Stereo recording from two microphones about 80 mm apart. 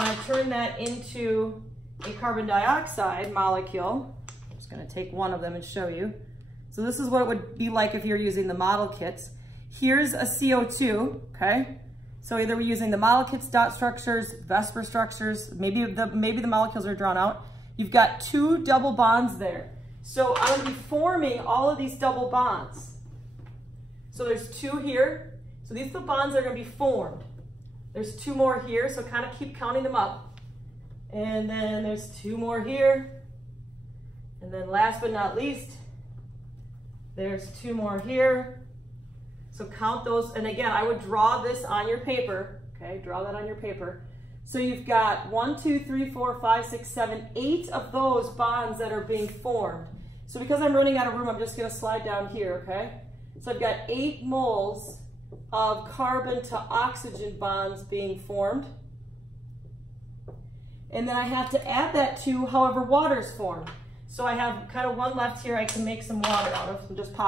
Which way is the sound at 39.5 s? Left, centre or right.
Centre.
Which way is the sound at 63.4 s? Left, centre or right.
Centre.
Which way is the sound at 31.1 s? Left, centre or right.
Centre.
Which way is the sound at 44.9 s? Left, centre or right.
Right.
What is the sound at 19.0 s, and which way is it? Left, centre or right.
Speech, right.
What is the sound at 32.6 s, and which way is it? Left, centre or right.
A woman's voice, centre.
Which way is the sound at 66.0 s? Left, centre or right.
Centre.